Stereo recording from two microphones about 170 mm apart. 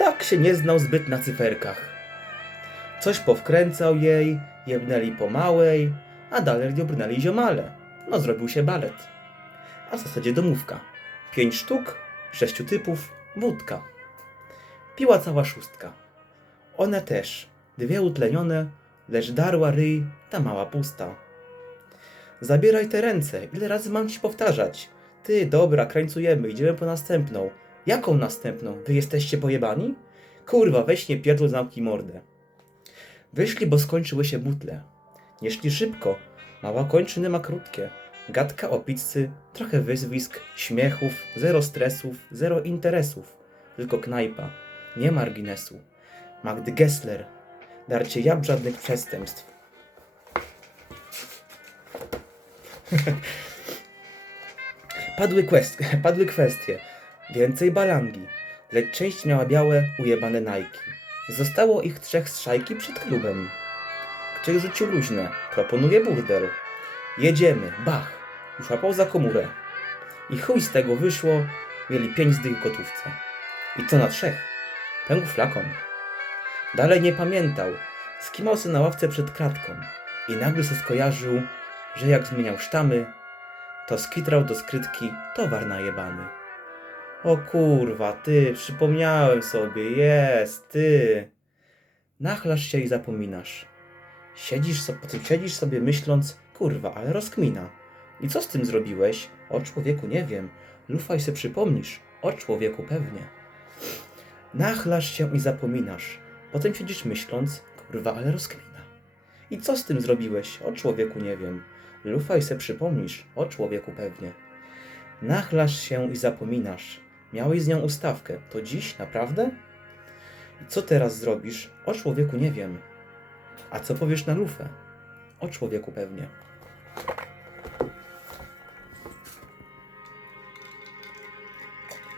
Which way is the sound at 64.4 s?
5° left (ahead or behind).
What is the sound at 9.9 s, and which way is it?
Speech, centre (ahead or behind).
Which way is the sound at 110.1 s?
Centre (ahead or behind).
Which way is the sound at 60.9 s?
15° right (ahead or behind).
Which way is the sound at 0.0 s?
Centre (ahead or behind).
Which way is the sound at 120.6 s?
Centre (ahead or behind).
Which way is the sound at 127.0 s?
15° right (ahead or behind).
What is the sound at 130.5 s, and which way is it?
Music, 25° right (ahead or behind).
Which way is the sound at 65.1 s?
15° right (ahead or behind).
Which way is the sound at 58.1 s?
20° right (ahead or behind).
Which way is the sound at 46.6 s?
Centre (ahead or behind).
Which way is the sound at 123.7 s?
Centre (ahead or behind).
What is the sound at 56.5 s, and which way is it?
Music, 15° right (ahead or behind).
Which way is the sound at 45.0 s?
5° left (ahead or behind).